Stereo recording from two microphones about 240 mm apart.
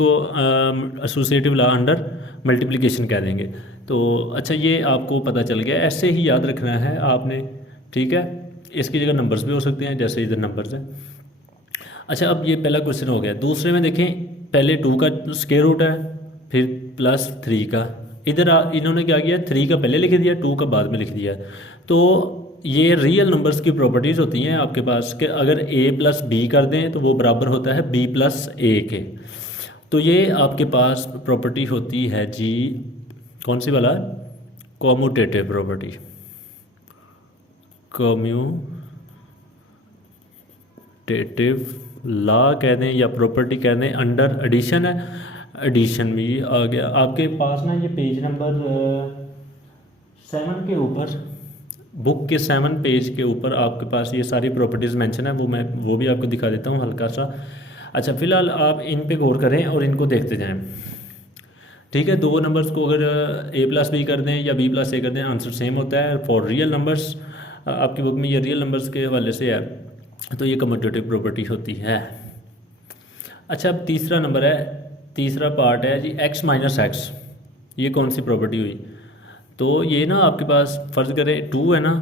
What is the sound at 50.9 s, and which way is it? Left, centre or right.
A man's voice, left.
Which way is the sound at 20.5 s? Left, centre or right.
Left.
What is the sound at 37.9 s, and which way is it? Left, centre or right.
A man's voice, left.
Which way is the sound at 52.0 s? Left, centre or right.
Left.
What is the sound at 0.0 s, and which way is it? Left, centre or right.
Speech, left.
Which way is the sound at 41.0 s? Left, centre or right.
Left.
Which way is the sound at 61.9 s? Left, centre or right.
Left.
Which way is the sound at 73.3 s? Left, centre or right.
Left.